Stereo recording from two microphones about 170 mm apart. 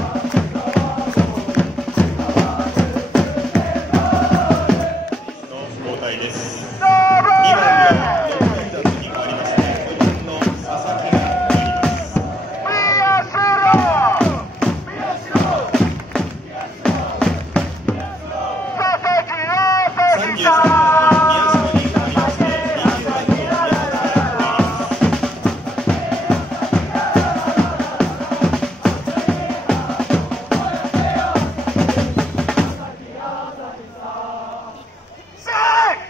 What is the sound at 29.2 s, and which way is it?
Music, 5° left (ahead or behind).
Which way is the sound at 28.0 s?
5° left (ahead or behind).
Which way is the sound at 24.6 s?
5° left (ahead or behind).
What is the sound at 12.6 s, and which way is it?
Music, 20° left (ahead or behind).